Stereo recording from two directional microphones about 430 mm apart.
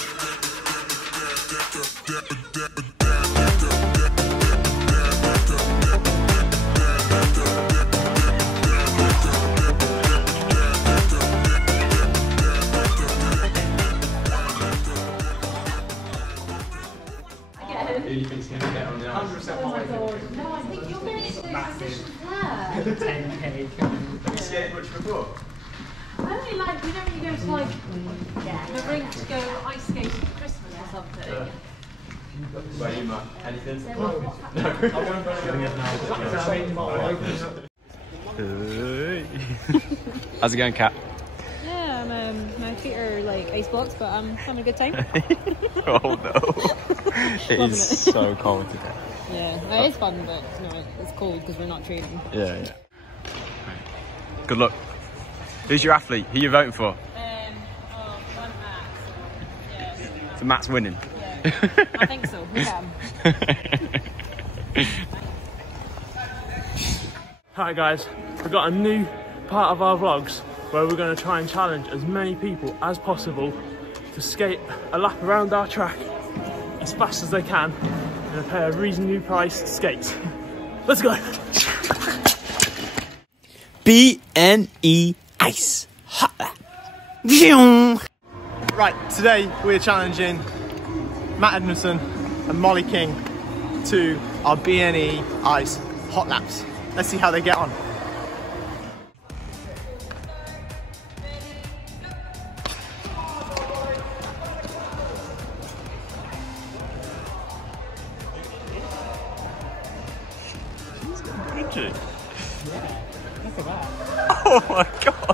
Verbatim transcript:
You think it's going to get on the ice? one hundred percent. Oh my god. No, I think you're going to get massive. ten K. Have you skated much before? I only like, you know when you go to like yeah. the rink to go ice skating for Christmas or something? Yeah. What about you, Matt? Anything? No. No. I'll go and run again now. How's it going, Kat? Yeah, I'm, um, my feet are like ice blocks, but I'm having a good time. Oh no. It is so cold today. Yeah, it is fun, but no, it's cold because we're not training. Yeah, yeah. Right. Good luck. Who's your athlete? Who are you voting for? Um, oh, one Matt. So, yeah. So Matt's winning? Yeah, I think so. We can. Hi guys, we've got a new part of our vlogs where we're going to try and challenge as many people as possible to skate a lap around our track as fast as they can and pay a reasonably priced skates. Let's go! B N E Ice Hot Lap. Right, today we're challenging Matt Edmondson and Molly King to our B N E Ice Hot Laps. Let's see how they get on. Yeah, look at that. Oh my god!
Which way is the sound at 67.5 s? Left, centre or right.
Centre.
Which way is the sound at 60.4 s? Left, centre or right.
Centre.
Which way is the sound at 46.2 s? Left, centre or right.
Centre.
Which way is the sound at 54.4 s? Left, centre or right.
Centre.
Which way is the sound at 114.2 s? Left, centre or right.
Centre.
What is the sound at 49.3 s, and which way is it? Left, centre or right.
Speech, centre.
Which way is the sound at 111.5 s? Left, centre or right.
Centre.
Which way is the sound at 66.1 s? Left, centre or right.
Left.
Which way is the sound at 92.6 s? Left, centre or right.
Centre.